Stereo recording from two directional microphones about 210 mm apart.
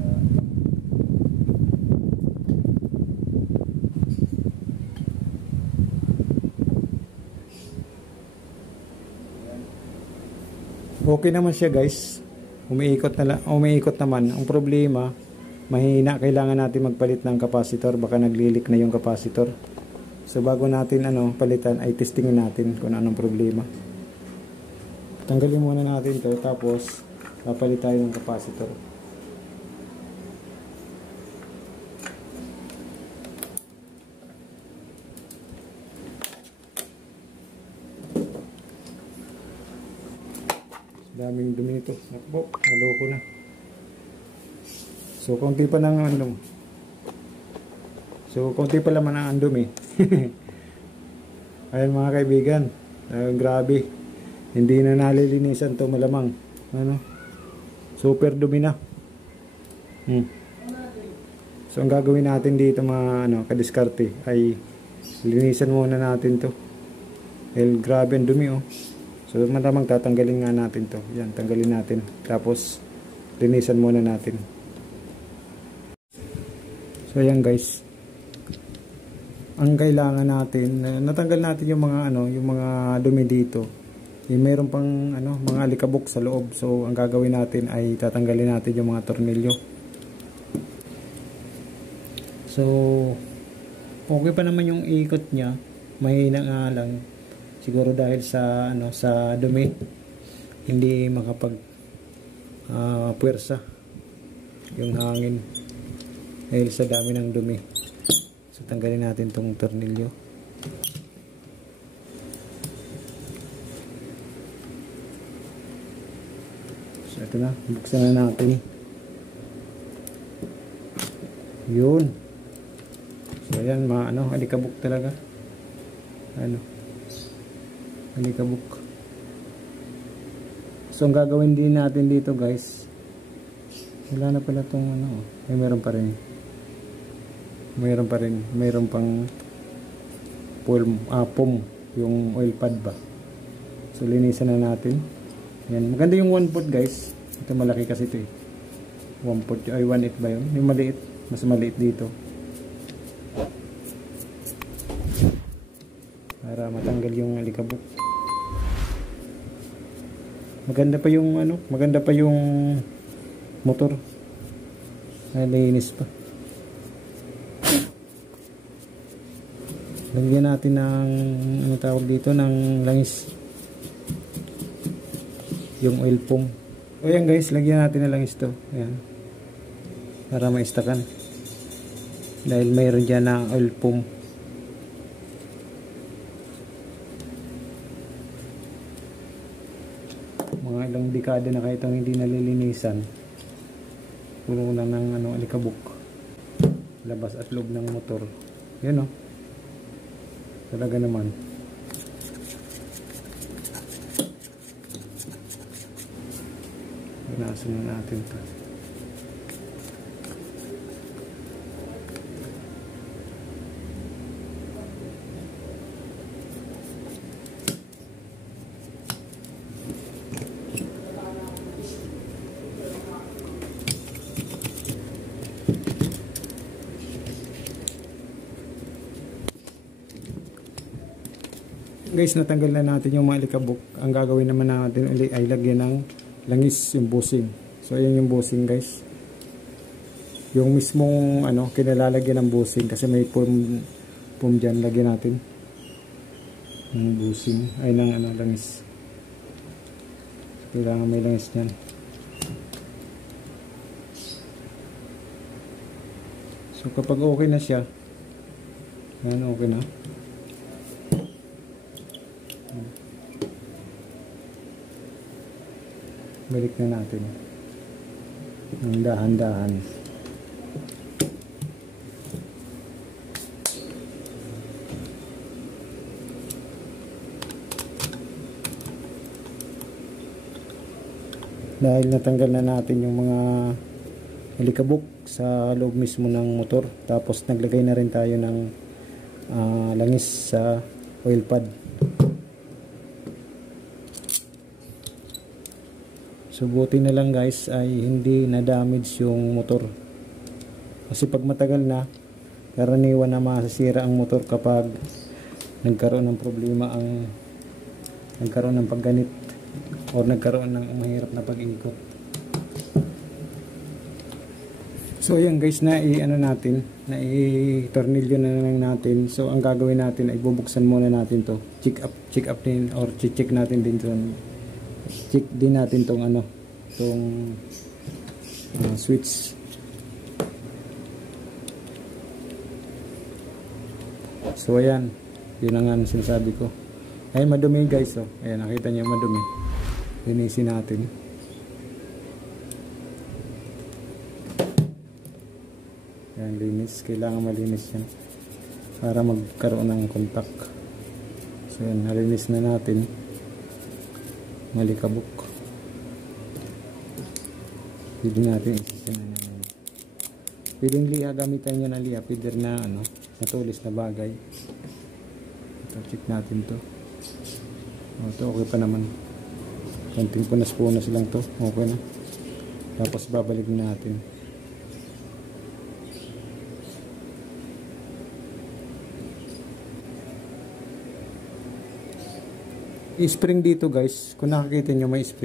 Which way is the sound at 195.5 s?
10° right (ahead or behind).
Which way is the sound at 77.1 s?
5° left (ahead or behind).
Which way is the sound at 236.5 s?
25° left (ahead or behind).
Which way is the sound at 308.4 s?
15° right (ahead or behind).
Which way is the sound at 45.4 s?
20° right (ahead or behind).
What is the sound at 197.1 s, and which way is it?
Speech, 10° right (ahead or behind).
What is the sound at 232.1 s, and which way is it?
A man's voice, 40° left (ahead or behind).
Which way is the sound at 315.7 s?
Centre (ahead or behind).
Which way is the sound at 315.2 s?
15° left (ahead or behind).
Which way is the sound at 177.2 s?
5° right (ahead or behind).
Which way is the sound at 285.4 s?
20° right (ahead or behind).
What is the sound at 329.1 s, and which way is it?
Speech, 15° right (ahead or behind).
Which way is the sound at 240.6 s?
10° left (ahead or behind).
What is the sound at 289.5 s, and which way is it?
Speech, 30° right (ahead or behind).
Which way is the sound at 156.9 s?
Centre (ahead or behind).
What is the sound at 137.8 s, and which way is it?
Speech, 5° right (ahead or behind).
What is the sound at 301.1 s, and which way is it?
Speech, 25° right (ahead or behind).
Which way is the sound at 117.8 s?
15° right (ahead or behind).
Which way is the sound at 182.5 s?
Centre (ahead or behind).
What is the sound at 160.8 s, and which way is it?
A man's voice, 5° right (ahead or behind).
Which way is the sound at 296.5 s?
25° right (ahead or behind).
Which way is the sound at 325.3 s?
20° right (ahead or behind).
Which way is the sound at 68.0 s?
Centre (ahead or behind).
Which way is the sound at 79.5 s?
15° left (ahead or behind).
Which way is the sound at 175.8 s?
25° right (ahead or behind).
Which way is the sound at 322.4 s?
5° right (ahead or behind).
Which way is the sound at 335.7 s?
25° right (ahead or behind).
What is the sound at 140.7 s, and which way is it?
Speech, 15° right (ahead or behind).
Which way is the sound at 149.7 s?
10° right (ahead or behind).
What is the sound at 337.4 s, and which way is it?
Speech, 15° right (ahead or behind).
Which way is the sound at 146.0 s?
15° right (ahead or behind).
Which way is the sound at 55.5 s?
30° left (ahead or behind).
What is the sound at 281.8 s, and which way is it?
Speech, 15° right (ahead or behind).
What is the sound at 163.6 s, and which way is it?
Speech, 10° right (ahead or behind).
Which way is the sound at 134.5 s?
15° right (ahead or behind).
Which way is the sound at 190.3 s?
10° right (ahead or behind).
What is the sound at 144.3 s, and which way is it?
Speech, 15° right (ahead or behind).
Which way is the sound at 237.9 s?
15° left (ahead or behind).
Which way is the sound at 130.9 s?
15° right (ahead or behind).